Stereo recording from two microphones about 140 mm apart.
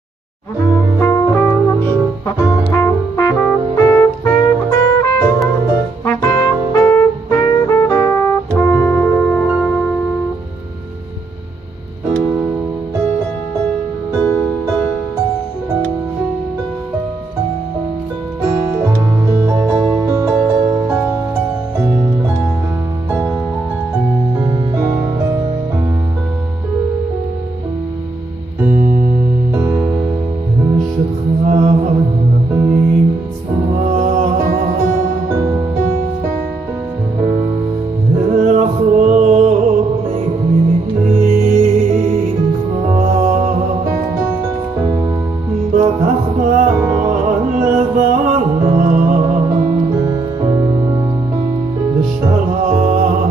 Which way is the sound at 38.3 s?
65° right (ahead or behind).